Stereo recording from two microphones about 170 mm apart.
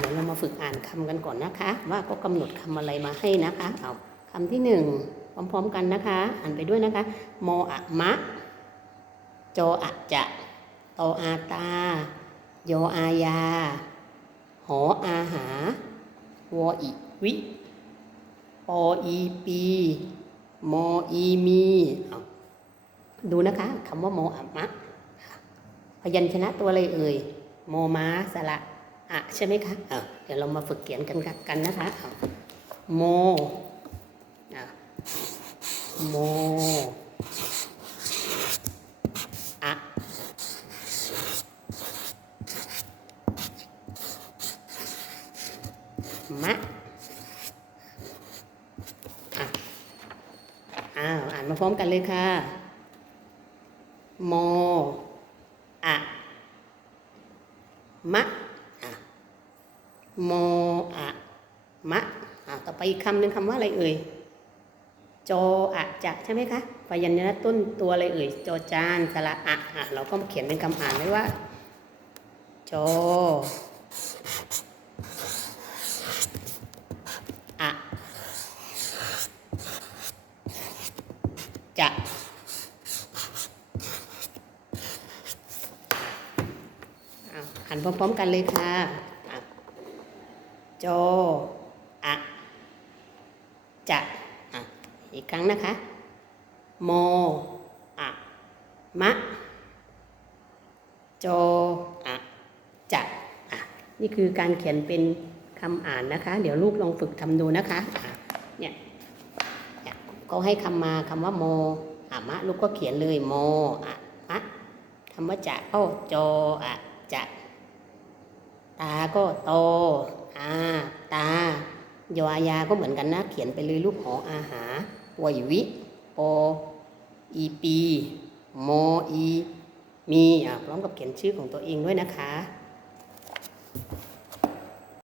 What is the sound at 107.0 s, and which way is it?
Speech, 5° left (ahead or behind).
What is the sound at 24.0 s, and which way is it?
Speech, 20° right (ahead or behind).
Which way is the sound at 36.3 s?
25° right (ahead or behind).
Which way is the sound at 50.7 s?
10° right (ahead or behind).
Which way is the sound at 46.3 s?
Centre (ahead or behind).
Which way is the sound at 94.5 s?
Centre (ahead or behind).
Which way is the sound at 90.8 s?
Centre (ahead or behind).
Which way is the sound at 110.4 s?
Centre (ahead or behind).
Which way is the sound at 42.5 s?
45° right (ahead or behind).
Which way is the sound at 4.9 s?
20° right (ahead or behind).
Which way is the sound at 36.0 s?
20° right (ahead or behind).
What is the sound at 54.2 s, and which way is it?
A woman's voice, centre (ahead or behind).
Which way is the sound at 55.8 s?
Centre (ahead or behind).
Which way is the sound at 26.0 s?
Centre (ahead or behind).